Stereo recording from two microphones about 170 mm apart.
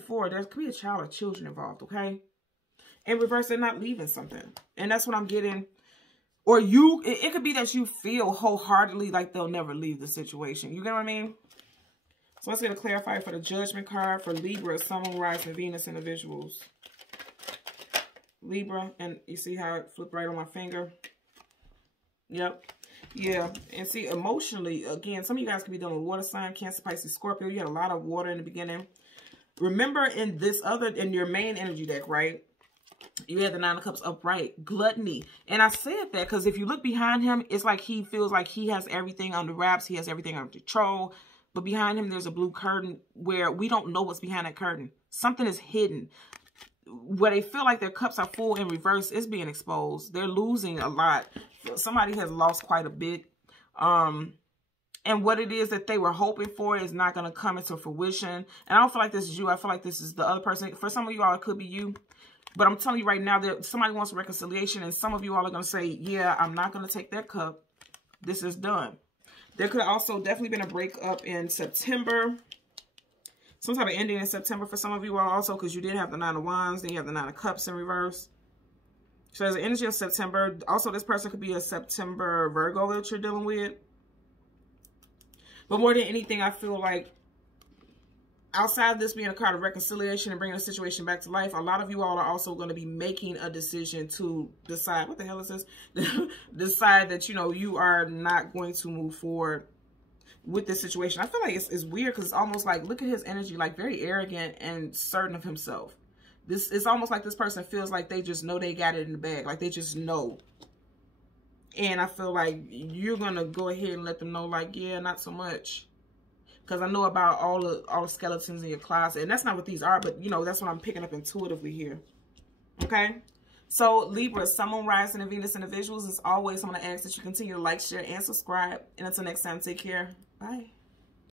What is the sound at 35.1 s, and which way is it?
Speech, 10° left (ahead or behind).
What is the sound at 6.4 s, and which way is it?
Speech, 5° left (ahead or behind).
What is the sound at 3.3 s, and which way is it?
Speech, 5° left (ahead or behind).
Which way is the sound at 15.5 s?
10° left (ahead or behind).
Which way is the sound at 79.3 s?
5° left (ahead or behind).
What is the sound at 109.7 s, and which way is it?
Speech, 5° left (ahead or behind).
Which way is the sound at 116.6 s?
10° left (ahead or behind).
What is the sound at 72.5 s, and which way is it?
Finger snapping, 40° right (ahead or behind).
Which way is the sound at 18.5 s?
10° left (ahead or behind).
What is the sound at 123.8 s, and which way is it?
Speech, 15° left (ahead or behind).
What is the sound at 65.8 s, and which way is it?
Speech, centre (ahead or behind).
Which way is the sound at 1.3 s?
10° left (ahead or behind).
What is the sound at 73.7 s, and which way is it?
Speech, 5° left (ahead or behind).